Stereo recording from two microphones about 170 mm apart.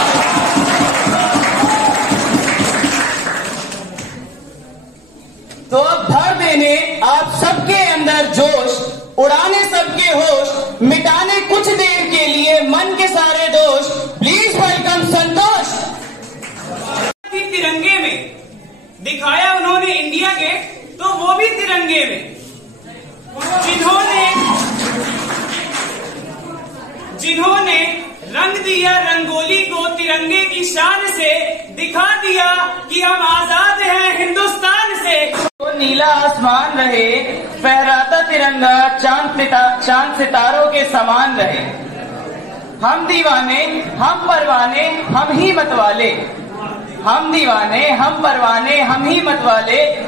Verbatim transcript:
तो अब भर देने आप सबके अंदर जोश, उड़ाने सबके होश, मिटाने कुछ देर के लिए मन के सारे दोष। प्लीज वेलकम संतोष। तिरंगे में दिखाया उन्होंने इंडिया गेट, तो वो भी तिरंगे में। जिन्होंने जिन्होंने रंग दिया रंगोली को तिरंगे की शान से, दिखा दिया कि हम आजाद हैं हिंदुस्तान से। तो नीला आसमान रहे, फहराता तिरंगा चांद सिता, चांद सितारों के समान रहे। हम दीवाने हम परवाने हम ही मतवाले, हम दीवाने हम परवाने हम ही मतवाले।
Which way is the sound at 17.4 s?
Centre (ahead or behind).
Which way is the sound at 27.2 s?
Centre (ahead or behind).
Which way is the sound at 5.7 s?
Centre (ahead or behind).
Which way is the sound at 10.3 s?
Centre (ahead or behind).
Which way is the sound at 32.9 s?
20° left (ahead or behind).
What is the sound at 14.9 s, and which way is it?
Music, 20° left (ahead or behind).